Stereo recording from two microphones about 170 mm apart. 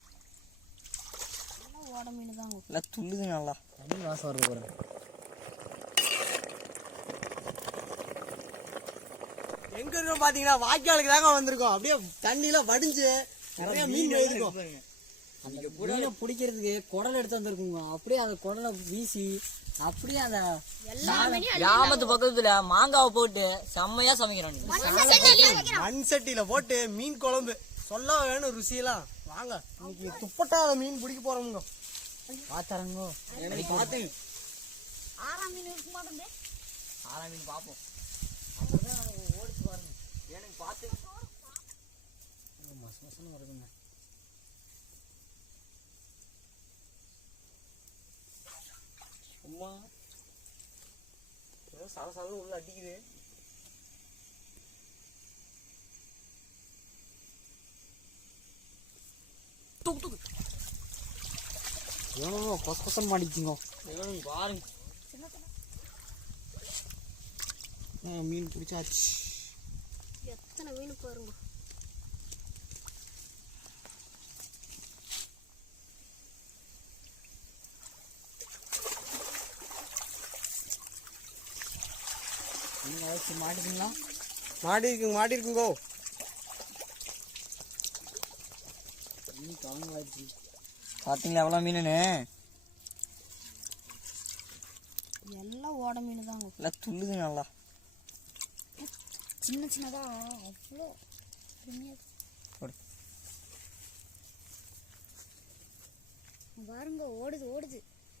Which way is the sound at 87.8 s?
40° left (ahead or behind).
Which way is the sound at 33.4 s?
65° right (ahead or behind).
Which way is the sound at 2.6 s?
15° left (ahead or behind).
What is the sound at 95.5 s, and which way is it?
Speech, 45° right (ahead or behind).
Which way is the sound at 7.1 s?
10° right (ahead or behind).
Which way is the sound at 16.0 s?
45° right (ahead or behind).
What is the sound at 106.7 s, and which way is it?
Speech, 60° left (ahead or behind).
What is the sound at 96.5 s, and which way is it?
Speech, 15° left (ahead or behind).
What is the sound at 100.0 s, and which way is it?
Speech, 60° left (ahead or behind).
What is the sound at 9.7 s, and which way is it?
A man's voice, 15° left (ahead or behind).